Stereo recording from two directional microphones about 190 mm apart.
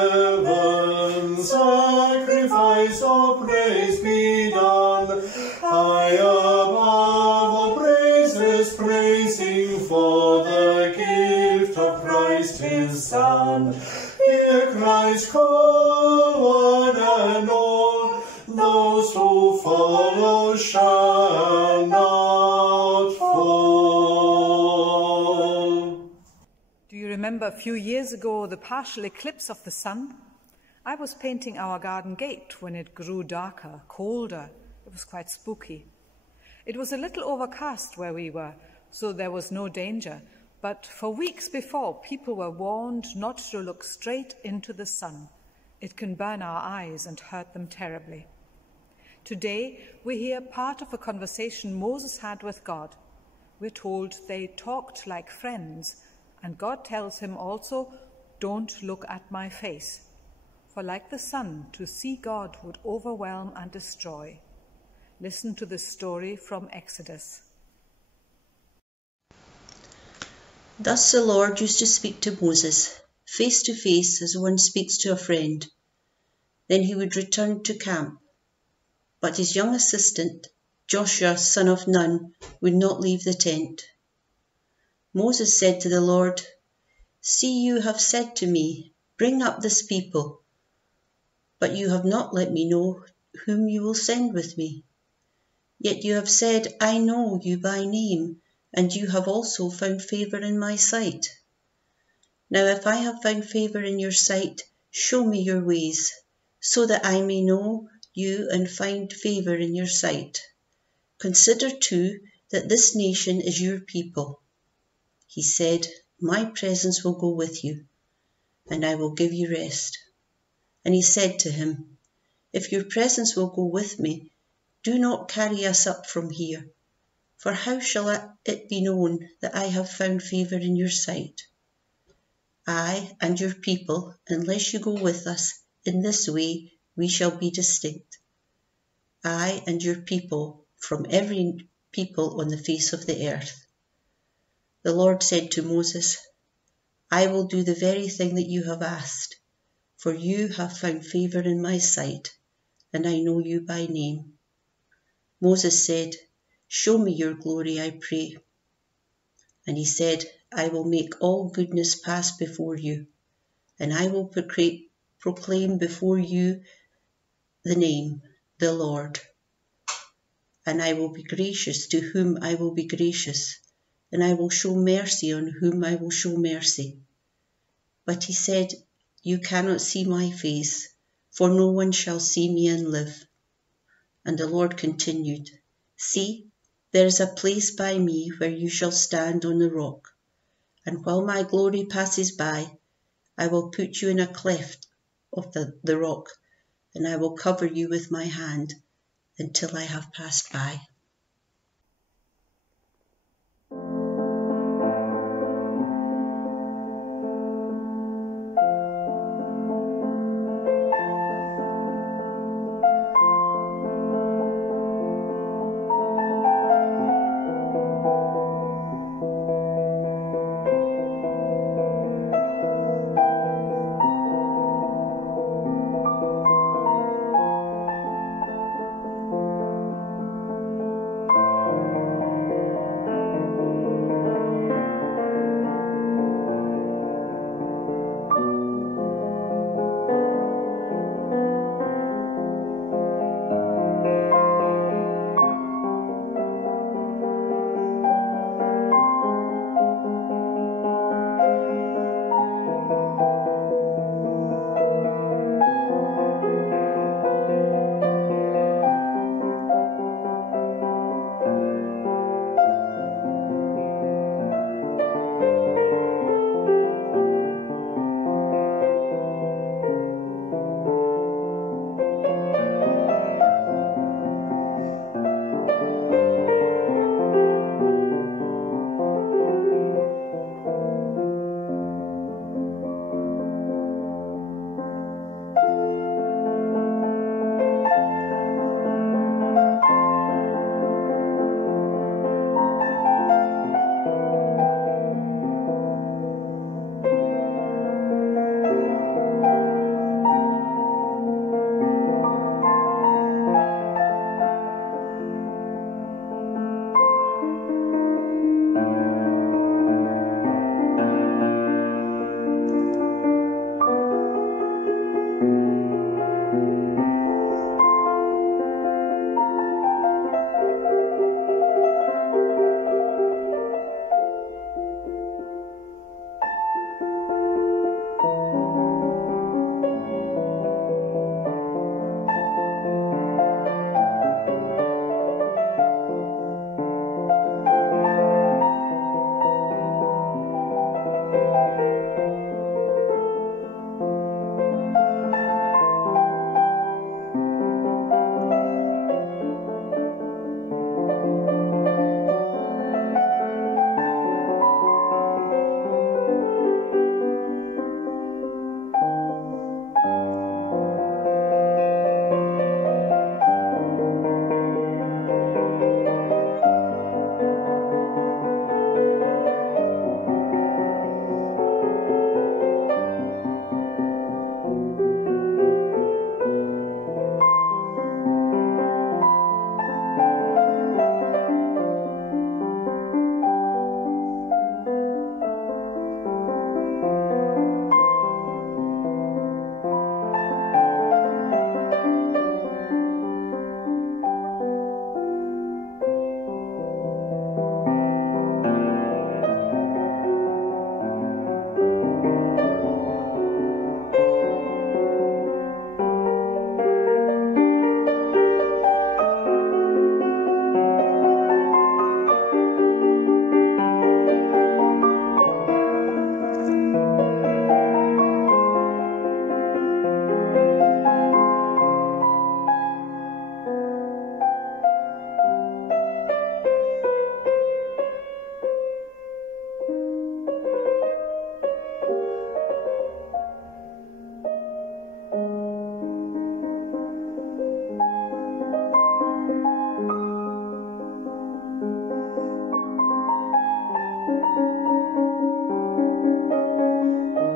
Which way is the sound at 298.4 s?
40° left (ahead or behind).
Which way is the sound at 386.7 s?
35° left (ahead or behind).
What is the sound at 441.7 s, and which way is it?
Music, 30° left (ahead or behind).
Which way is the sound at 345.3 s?
30° left (ahead or behind).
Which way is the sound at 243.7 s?
30° left (ahead or behind).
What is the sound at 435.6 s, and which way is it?
Music, 35° left (ahead or behind).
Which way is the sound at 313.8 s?
30° left (ahead or behind).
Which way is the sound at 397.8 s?
35° left (ahead or behind).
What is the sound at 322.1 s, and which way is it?
Music, 35° left (ahead or behind).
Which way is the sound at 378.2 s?
30° left (ahead or behind).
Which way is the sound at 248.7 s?
30° left (ahead or behind).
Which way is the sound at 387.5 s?
50° left (ahead or behind).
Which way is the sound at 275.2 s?
30° left (ahead or behind).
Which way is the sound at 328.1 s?
30° left (ahead or behind).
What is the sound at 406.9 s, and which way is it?
Music, 35° left (ahead or behind).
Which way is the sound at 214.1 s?
45° left (ahead or behind).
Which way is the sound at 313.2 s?
50° left (ahead or behind).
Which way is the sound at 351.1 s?
35° left (ahead or behind).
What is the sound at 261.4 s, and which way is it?
Music, 30° left (ahead or behind).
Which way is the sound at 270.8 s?
30° left (ahead or behind).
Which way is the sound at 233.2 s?
50° left (ahead or behind).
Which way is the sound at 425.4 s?
50° left (ahead or behind).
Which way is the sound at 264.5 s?
30° left (ahead or behind).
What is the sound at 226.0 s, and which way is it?
Music, 30° left (ahead or behind).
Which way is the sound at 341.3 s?
30° left (ahead or behind).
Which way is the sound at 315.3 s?
55° left (ahead or behind).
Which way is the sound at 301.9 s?
30° left (ahead or behind).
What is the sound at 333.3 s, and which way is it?
Music, 25° left (ahead or behind).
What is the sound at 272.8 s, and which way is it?
Music, 30° left (ahead or behind).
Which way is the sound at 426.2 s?
35° left (ahead or behind).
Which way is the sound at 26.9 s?
10° left (ahead or behind).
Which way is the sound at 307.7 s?
40° left (ahead or behind).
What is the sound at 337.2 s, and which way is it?
Music, 30° left (ahead or behind).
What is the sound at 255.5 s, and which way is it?
Music, 30° left (ahead or behind).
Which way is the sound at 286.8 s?
50° left (ahead or behind).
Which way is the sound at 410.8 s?
30° left (ahead or behind).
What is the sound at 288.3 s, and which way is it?
Music, 40° left (ahead or behind).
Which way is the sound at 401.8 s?
30° left (ahead or behind).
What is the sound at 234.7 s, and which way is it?
Music, 35° left (ahead or behind).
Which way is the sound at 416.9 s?
30° left (ahead or behind).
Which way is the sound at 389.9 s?
35° left (ahead or behind).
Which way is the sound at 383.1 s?
30° left (ahead or behind).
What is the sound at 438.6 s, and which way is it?
Music, 30° left (ahead or behind).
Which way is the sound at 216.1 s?
30° left (ahead or behind).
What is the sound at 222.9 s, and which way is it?
Music, 30° left (ahead or behind).